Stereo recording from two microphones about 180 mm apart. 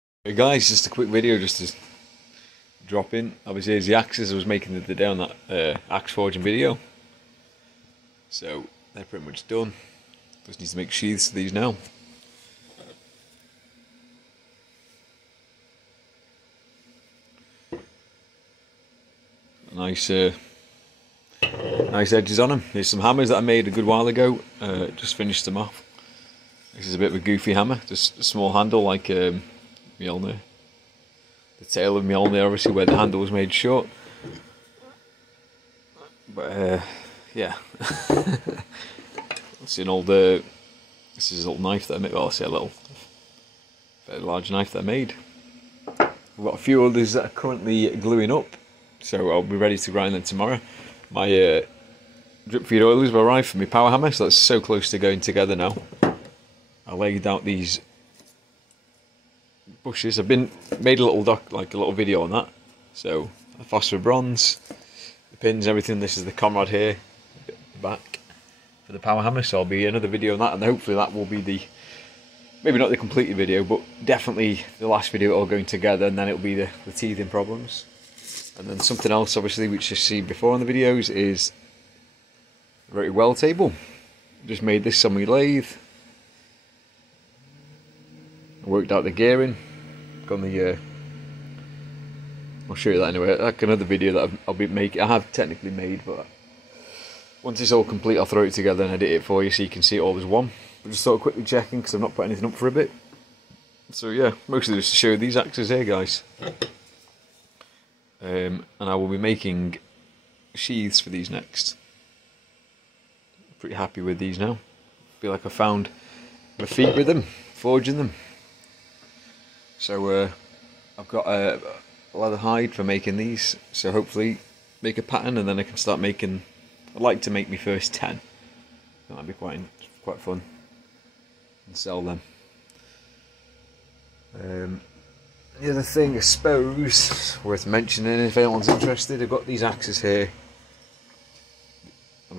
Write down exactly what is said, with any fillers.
Hey guys, just a quick video just to drop in. Obviously here's the axes I was making the other day on that uh, axe forging video. So they're pretty much done. Just need to make sheaths to these now. Nice uh, nice edges on them. Here's some hammers that I made a good while ago. Uh, just finished them off. This is a bit of a goofy hammer, just a small handle like um, Mjolnir. The tail of Mjolnir, obviously, where the handle was made short. But uh, yeah, it's an old. Uh, this is a little knife that I made. Well, I'll say a little, very large knife that I made. I've got a few others that are currently gluing up, so I'll be ready to grind them tomorrow. My uh, drip feed oilers will arrive for my power hammer, so that's so close to going together now. I laid out these bushes. I've been made a little doc, like a little video on that. So the phosphor bronze, the pins, everything. This is the Conrad here, back for the power hammer. So I'll be another video on that, and hopefully that will be the, maybe not the completed video, but definitely the last video all going together, and then it'll be the, the teething problems. And then something else, obviously, which you see before in the videos, is a rotary weld table. Just made this on my lathe. I worked out the gearing. Got the. Uh, I'll show you that anyway. Like another video that I'll be making. I have technically made, but once it's all complete, I'll throw it together and edit it for you so you can see it all as one. I just thought quickly checking because I've not put anything up for a bit. So yeah, mostly just to show you these axes here, guys. Um, and I will be making sheaths for these next. Pretty happy with these now. Feel like I found my feet with them, forging them. So uh, I've got a leather hide for making these, so hopefully make a pattern and then I can start making. I'd like to make my first ten. That'd be quite quite fun, and sell them. Um, the other thing, I suppose, worth mentioning if anyone's interested, I've got these axes here.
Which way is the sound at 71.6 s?
Centre (ahead or behind).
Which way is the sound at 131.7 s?
15° left (ahead or behind).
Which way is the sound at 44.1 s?
Centre (ahead or behind).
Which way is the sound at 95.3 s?
15° right (ahead or behind).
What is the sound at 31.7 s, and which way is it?
Speech, 5° left (ahead or behind).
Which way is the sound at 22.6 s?
Centre (ahead or behind).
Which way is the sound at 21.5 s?
15° left (ahead or behind).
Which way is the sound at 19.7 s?
Centre (ahead or behind).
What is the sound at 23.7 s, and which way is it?
Speech, centre (ahead or behind).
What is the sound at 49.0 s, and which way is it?
Speech, 5° left (ahead or behind).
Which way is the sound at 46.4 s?
Centre (ahead or behind).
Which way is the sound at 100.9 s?
15° left (ahead or behind).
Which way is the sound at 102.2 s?
Centre (ahead or behind).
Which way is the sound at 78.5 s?
15° left (ahead or behind).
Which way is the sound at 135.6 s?
15° left (ahead or behind).